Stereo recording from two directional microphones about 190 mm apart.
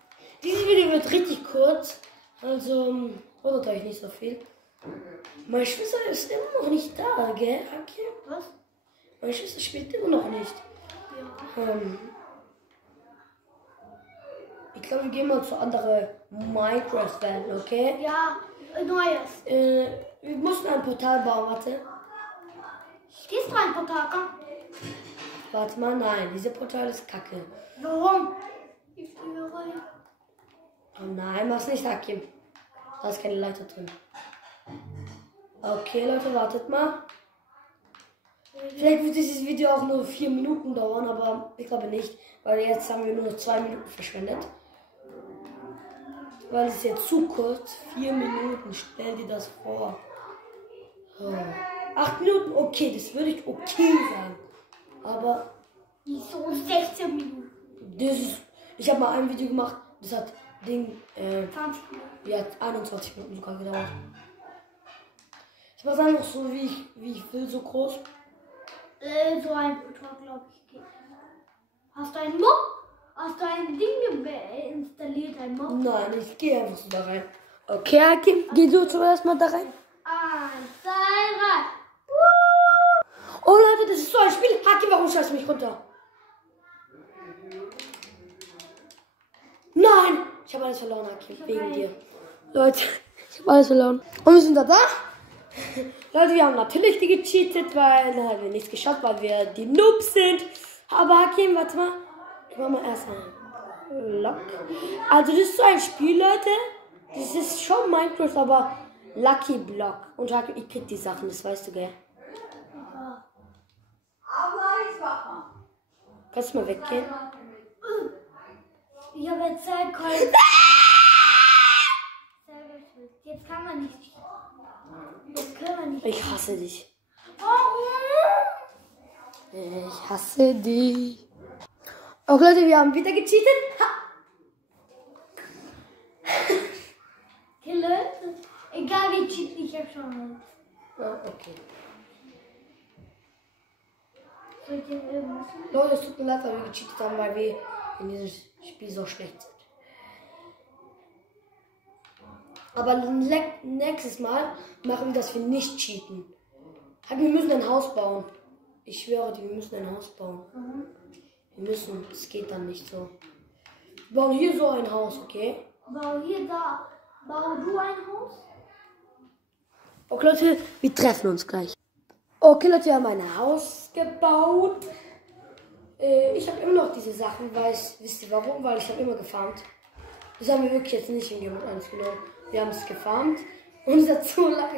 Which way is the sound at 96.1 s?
35° right (ahead or behind).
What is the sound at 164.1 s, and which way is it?
Speech, 45° right (ahead or behind).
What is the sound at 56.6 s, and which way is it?
A woman's voice, 5° left (ahead or behind).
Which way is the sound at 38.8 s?
45° right (ahead or behind).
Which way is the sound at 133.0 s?
50° right (ahead or behind).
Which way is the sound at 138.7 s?
10° left (ahead or behind).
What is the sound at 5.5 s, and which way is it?
A woman's voice, 45° right (ahead or behind).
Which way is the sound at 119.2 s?
10° left (ahead or behind).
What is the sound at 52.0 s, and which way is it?
Speech, 45° right (ahead or behind).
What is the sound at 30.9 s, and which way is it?
A woman's voice, 45° right (ahead or behind).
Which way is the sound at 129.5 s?
30° right (ahead or behind).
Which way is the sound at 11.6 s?
45° right (ahead or behind).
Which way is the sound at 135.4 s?
50° right (ahead or behind).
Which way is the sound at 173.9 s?
50° right (ahead or behind).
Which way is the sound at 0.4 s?
35° right (ahead or behind).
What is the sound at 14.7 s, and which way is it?
A woman's voice, 45° right (ahead or behind).